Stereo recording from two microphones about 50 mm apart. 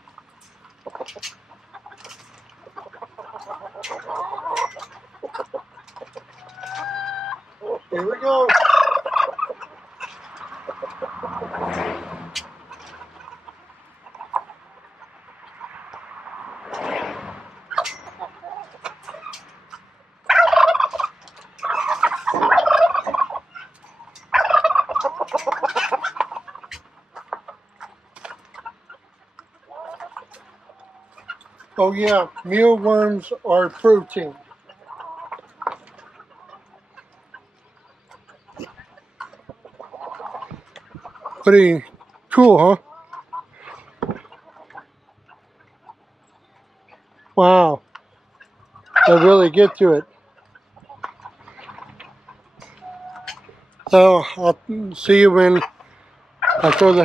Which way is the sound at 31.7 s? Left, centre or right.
Right.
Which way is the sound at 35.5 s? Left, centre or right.
Centre.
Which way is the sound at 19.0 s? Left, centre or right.
Centre.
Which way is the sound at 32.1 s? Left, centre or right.
Right.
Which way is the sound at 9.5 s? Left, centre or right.
Centre.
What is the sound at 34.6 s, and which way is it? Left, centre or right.
Chicken, centre.